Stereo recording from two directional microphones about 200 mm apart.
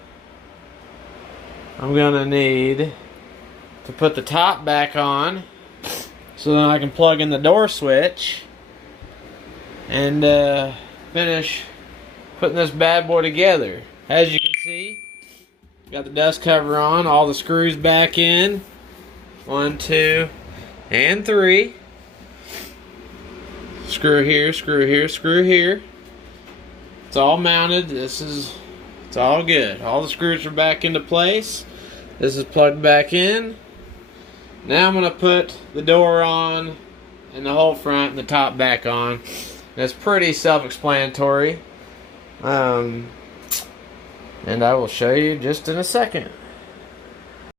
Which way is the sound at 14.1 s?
30° right (ahead or behind).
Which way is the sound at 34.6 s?
25° right (ahead or behind).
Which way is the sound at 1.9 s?
10° right (ahead or behind).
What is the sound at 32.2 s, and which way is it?
Speech, 45° right (ahead or behind).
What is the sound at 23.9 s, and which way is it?
Speech, 30° right (ahead or behind).